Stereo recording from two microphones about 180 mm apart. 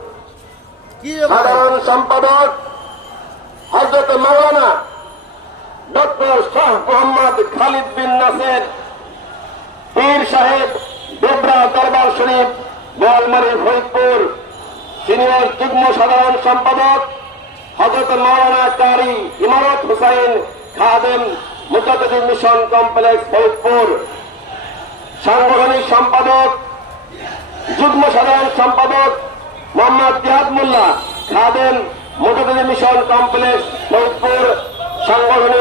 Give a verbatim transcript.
সাধারণ সম্পাদক হযরত মাওলানা ডক্টর শাহ মোহাম্মদ খালিদ বিন নাসের পীর সাহেব ডোবরা দরবার শরীফ বোয়ালমারী ফরিদপুর, সিনিয়র যুগ্ম সাধারণ সম্পাদক হযরত মাওলানা কারি ইমারত হুসাইন খাদেম মুজাদ্দিদ মিশন কমপ্লেক্স ফরিদপুর, সাংগঠনিক সম্পাদক যুগ্ম সাধারণ সম্পাদক মোহাম্মদ জিহাদ মোল্লা খাদেম মুজাদ্দিদ মিশন কমপ্লেক্স ফরিদপুর, সাংগঠনিক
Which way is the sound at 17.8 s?
40° right (ahead or behind).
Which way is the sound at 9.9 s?
40° right (ahead or behind).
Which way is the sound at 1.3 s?
25° right (ahead or behind).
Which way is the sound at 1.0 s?
5° right (ahead or behind).